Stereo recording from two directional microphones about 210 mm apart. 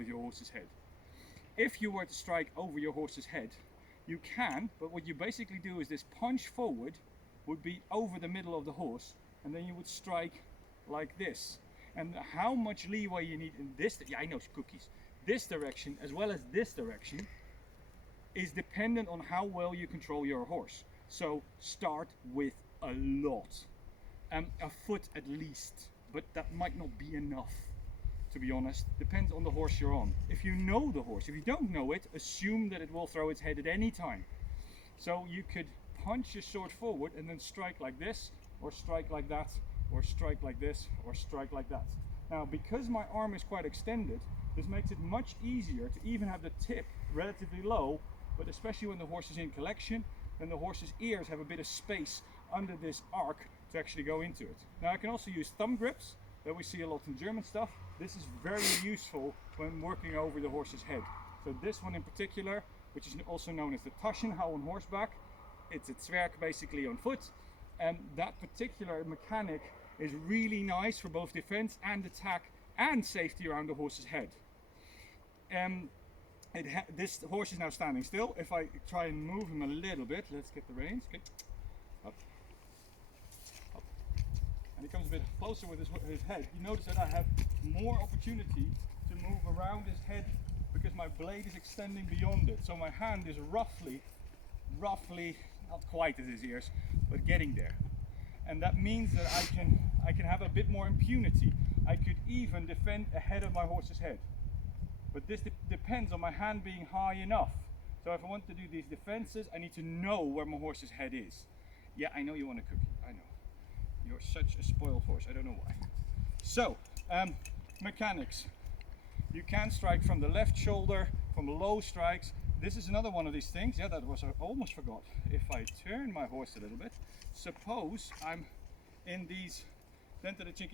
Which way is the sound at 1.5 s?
5° right (ahead or behind).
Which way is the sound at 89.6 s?
5° right (ahead or behind).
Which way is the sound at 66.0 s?
5° right (ahead or behind).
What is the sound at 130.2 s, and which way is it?
Speech, 5° right (ahead or behind).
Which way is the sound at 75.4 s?
5° right (ahead or behind).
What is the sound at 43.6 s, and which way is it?
Speech, 5° right (ahead or behind).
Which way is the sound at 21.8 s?
5° right (ahead or behind).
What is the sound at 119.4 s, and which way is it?
Speech, 5° right (ahead or behind).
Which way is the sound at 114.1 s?
Centre (ahead or behind).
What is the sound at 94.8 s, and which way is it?
Speech, 5° right (ahead or behind).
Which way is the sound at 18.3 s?
5° right (ahead or behind).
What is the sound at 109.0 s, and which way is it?
Speech, 5° right (ahead or behind).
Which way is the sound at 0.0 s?
5° right (ahead or behind).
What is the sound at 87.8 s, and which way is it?
Speech, 5° right (ahead or behind).